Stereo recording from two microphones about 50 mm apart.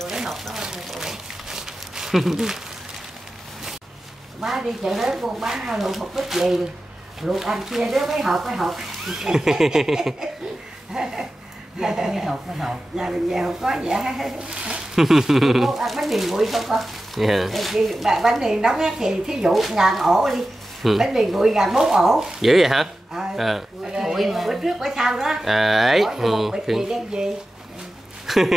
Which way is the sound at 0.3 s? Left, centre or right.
Centre.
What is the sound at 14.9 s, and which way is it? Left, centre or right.
Speech, centre.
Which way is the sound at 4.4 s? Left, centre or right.
Centre.